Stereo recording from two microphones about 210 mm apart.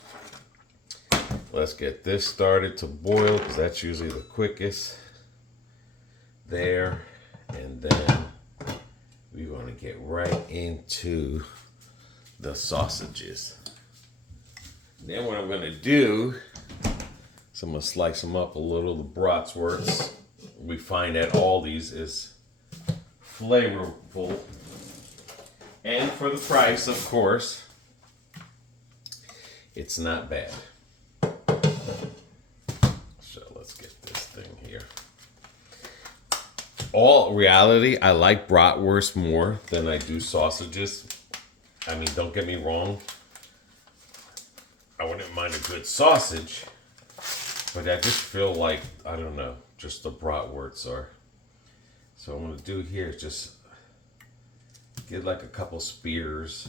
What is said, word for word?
Let's get this started to boil, because that's usually the quickest. There, and then we're going to get right into the sausages. Then what I'm going to do is I'm going to slice them up a little. The bratwurst we find at Aldi's is flavorful, and for the price, of course, it's not bad. So let's get this thing here. All reality, I like bratwurst more than I do sausages. I mean, don't get me wrong. I wouldn't mind a good sausage, but I just feel like, I don't know, just the bratwursts are. So what I'm going to do here is just get like a couple spears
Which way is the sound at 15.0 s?
10° right (ahead or behind).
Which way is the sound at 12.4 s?
5° right (ahead or behind).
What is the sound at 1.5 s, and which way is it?
Speech, 45° left (ahead or behind).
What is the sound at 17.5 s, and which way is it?
Speech, 40° left (ahead or behind).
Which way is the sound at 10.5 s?
50° left (ahead or behind).